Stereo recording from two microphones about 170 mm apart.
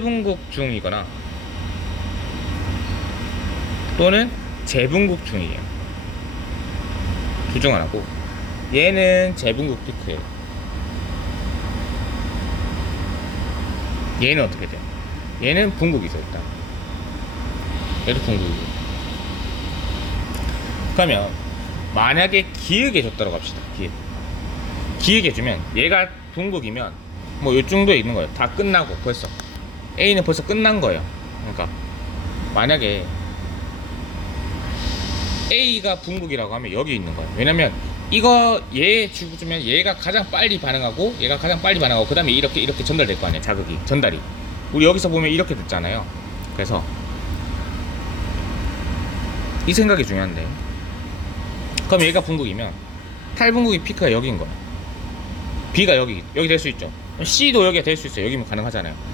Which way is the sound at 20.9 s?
45° left (ahead or behind).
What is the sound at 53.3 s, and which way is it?
Speech, 45° left (ahead or behind).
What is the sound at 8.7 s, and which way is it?
Speech, 60° left (ahead or behind).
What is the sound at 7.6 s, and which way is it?
Speech, 55° left (ahead or behind).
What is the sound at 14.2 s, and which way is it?
Speech, 55° left (ahead or behind).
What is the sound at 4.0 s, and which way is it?
Speech, 50° left (ahead or behind).